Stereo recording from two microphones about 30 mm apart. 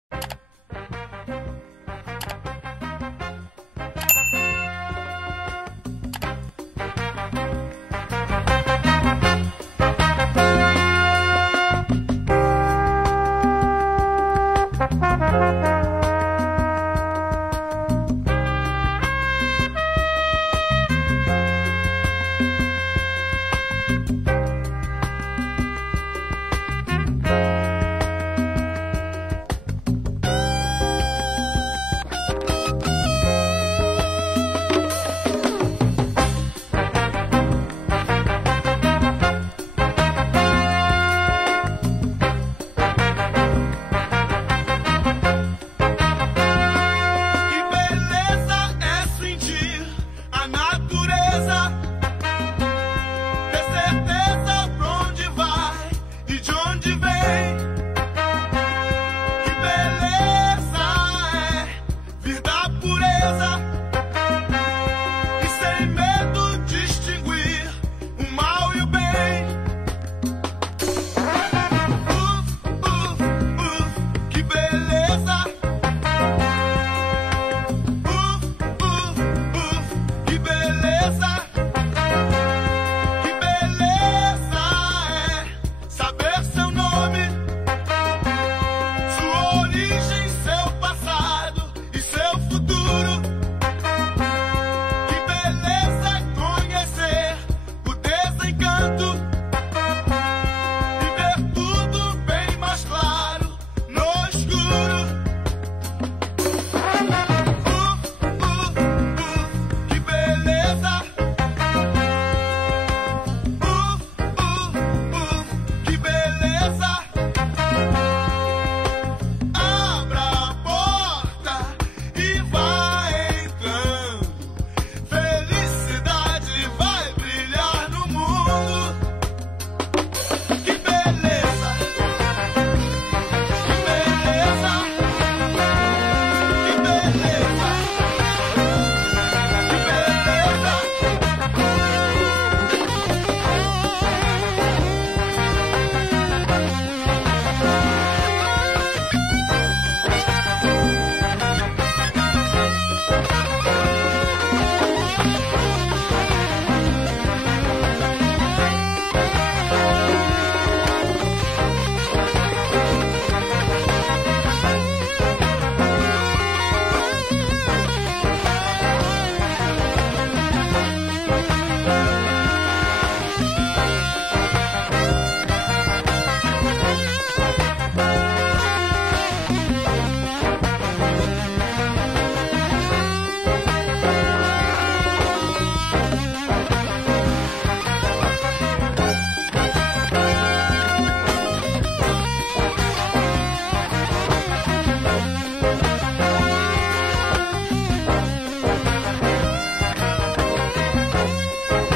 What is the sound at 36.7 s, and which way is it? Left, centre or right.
Music, right.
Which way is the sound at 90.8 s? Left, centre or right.
Right.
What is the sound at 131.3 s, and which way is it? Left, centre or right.
Music, right.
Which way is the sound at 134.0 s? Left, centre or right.
Right.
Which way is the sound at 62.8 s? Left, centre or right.
Right.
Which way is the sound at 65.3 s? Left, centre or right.
Right.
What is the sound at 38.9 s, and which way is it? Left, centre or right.
Music, right.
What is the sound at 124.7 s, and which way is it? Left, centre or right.
Music, right.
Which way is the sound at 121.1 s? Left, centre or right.
Right.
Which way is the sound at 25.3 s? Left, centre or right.
Right.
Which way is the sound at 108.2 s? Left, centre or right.
Right.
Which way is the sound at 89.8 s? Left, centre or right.
Right.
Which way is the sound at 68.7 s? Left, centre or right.
Right.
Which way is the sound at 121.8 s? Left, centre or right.
Right.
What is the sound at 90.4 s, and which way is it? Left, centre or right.
Music, right.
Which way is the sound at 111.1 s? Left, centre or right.
Right.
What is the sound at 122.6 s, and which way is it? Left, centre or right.
Music, right.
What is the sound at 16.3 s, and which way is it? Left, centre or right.
Music, right.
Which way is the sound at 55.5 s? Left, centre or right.
Right.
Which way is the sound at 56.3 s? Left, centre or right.
Right.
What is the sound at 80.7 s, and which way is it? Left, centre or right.
Music, right.